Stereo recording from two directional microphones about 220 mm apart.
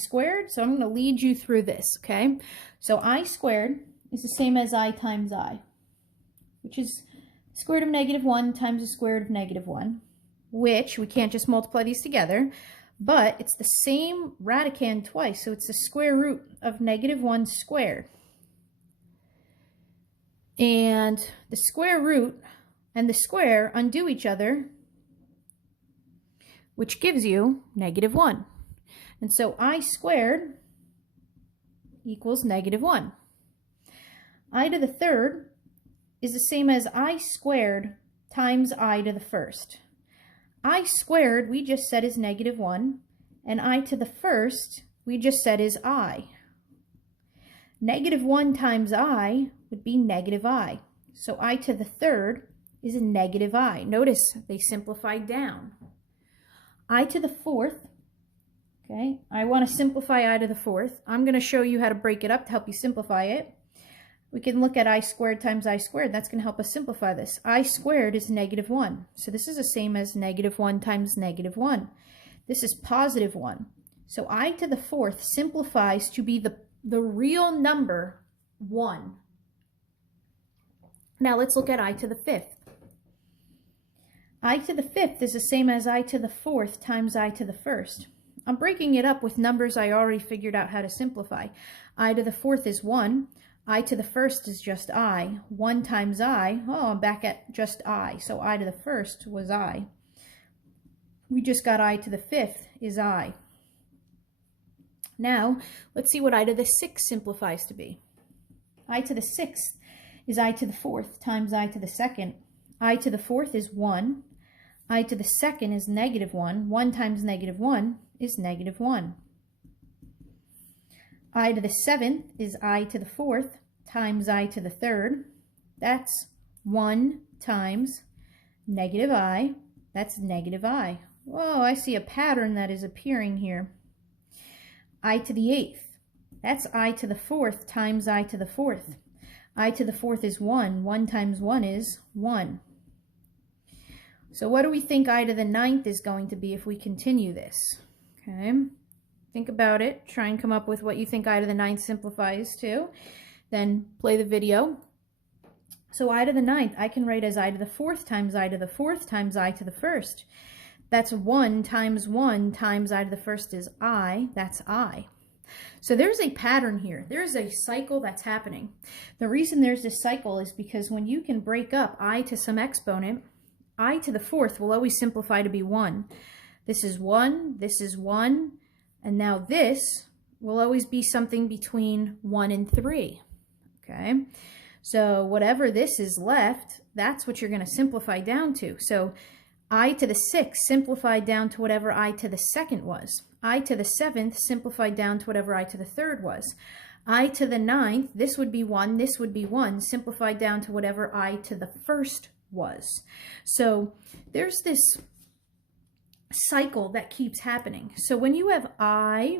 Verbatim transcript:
squared. So I'm going to lead you through this, okay? So I squared is the same as I times I, which is square root of negative one times the square root of negative one, which we can't just multiply these together, but it's the same radicand twice, so it's the square root of negative one squared. And the square root and the square undo each other, which gives you negative one. And so I squared equals negative one. I to the third is the same as I squared times I to the first. I squared, we just said, is negative one, and I to the first, we just said, is I. Negative one times I would be negative I. So I to the third is a negative I. Notice they simplified down. I to the fourth, okay, I want to simplify I to the fourth. I'm going to show you how to break it up to help you simplify it. We can look at I squared times I squared. That's going to help us simplify this. I squared is negative one. So this is the same as negative one times negative one. This is positive one. So I to the fourth simplifies to be the, the real number one. Now let's look at I to the fifth. I to the fifth is the same as I to the fourth times I to the first. I'm breaking it up with numbers I already figured out how to simplify. I to the fourth is one. I to the first is just I. one times I, oh, I'm back at just I. So I to the first was I. We just got I to the fifth is I. Now, let's see what I to the sixth simplifies to be. I to the sixth is I to the fourth times I to the second. I to the fourth is one. I to the second is negative one. one times negative one is negative one. I to the seventh is I to the fourth times I to the third. That's one times negative I. That's negative I. Whoa, I see a pattern that is appearing here. I to the eighth. That's I to the fourth times I to the fourth. I to the fourth is one. one times one is one. So what do we think I to the ninth is going to be if we continue this? Okay. Think about it. Try and come up with what you think I to the ninth simplifies to. Then play the video. So I to the ninth, I can write as I to the fourth times I to the fourth times I to the first. That's one times one times I to the first is I. That's I. So there's a pattern here. There's a cycle that's happening. The reason there's this cycle is because when you can break up I to some exponent, I to the fourth will always simplify to be one. This is one, this is one, and now this will always be something between one and three, okay? So whatever this is left, that's what you're going to simplify down to. So I to the sixth simplified down to whatever I to the second was. I to the seventh simplified down to whatever I to the third was. I to the ninth, this would be one, this would be one, simplified down to whatever I to the first was. So there's this cycle that keeps happening. So when you have I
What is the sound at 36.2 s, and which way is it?
A woman's voice, 35° right (ahead or behind).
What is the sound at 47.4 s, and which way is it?
A woman's voice, 40° right (ahead or behind).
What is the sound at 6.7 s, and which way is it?
A woman's voice, 25° right (ahead or behind).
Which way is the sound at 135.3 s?
40° right (ahead or behind).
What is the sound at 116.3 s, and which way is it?
A woman's voice, 35° right (ahead or behind).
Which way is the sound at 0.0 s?
35° right (ahead or behind).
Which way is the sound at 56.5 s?
45° right (ahead or behind).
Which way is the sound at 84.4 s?
40° right (ahead or behind).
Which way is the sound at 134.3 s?
40° right (ahead or behind).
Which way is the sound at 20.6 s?
45° right (ahead or behind).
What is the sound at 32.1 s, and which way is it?
A woman's voice, 35° right (ahead or behind).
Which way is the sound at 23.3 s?
40° right (ahead or behind).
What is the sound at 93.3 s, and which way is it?
Speech, 45° right (ahead or behind).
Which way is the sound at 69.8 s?
40° right (ahead or behind).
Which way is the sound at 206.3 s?
45° right (ahead or behind).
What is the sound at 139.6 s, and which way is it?
Speech, 40° right (ahead or behind).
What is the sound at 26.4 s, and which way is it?
A woman's voice, 45° right (ahead or behind).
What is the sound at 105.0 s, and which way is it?
A woman's voice, 40° right (ahead or behind).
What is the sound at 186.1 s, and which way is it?
A woman's voice, 45° right (ahead or behind).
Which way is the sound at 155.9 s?
40° right (ahead or behind).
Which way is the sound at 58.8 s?
30° right (ahead or behind).